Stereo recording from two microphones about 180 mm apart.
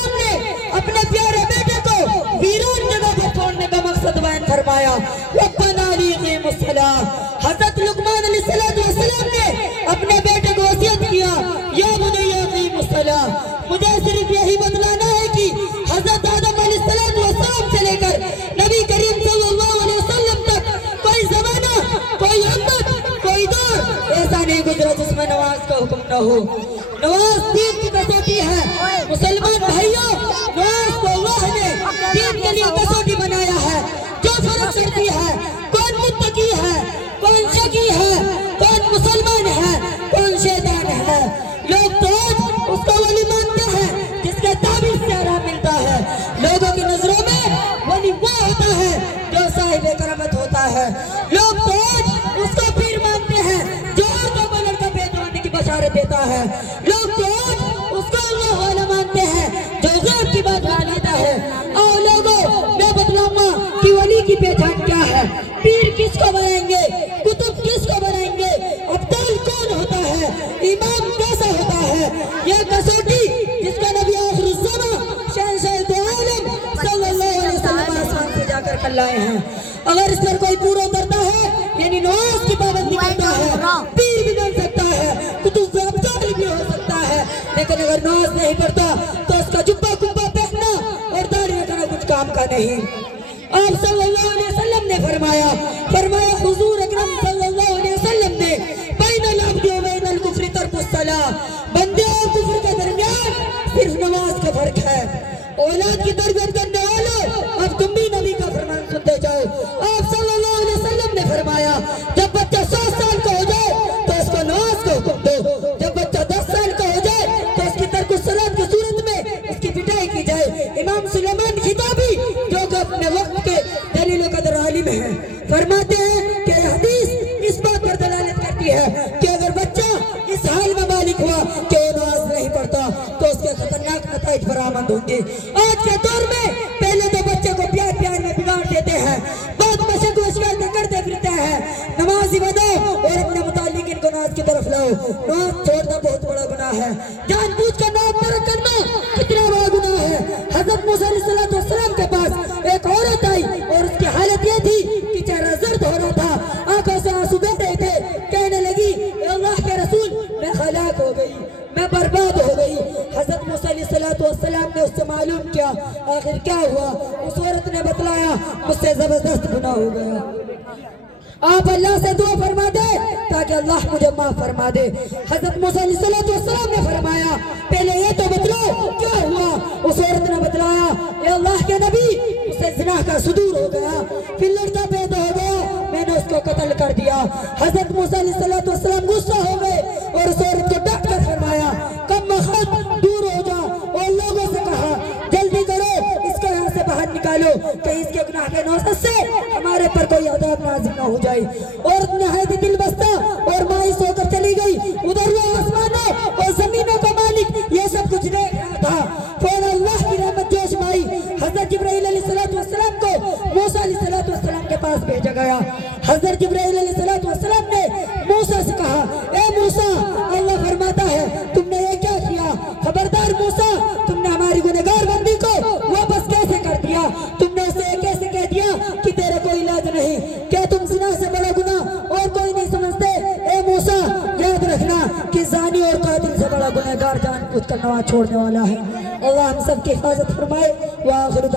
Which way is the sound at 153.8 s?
25° right (ahead or behind).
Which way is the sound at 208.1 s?
30° right (ahead or behind).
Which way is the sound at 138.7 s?
65° left (ahead or behind).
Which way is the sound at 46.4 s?
65° left (ahead or behind).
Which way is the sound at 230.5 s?
25° right (ahead or behind).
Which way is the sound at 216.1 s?
30° right (ahead or behind).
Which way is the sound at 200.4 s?
30° right (ahead or behind).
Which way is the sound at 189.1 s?
30° right (ahead or behind).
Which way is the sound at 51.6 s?
65° left (ahead or behind).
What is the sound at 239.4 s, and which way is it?
Speech, 30° right (ahead or behind).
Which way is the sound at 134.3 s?
35° right (ahead or behind).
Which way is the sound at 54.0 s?
70° left (ahead or behind).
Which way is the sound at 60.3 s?
30° right (ahead or behind).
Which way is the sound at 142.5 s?
65° left (ahead or behind).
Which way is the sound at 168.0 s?
30° right (ahead or behind).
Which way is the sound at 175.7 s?
30° right (ahead or behind).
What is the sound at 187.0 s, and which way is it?
Speech, 30° right (ahead or behind).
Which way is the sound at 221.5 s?
30° right (ahead or behind).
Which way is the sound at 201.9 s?
25° right (ahead or behind).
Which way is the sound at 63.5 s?
30° right (ahead or behind).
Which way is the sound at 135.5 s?
65° left (ahead or behind).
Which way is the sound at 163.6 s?
30° right (ahead or behind).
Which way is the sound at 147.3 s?
70° left (ahead or behind).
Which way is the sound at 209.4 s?
30° right (ahead or behind).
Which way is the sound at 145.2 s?
65° left (ahead or behind).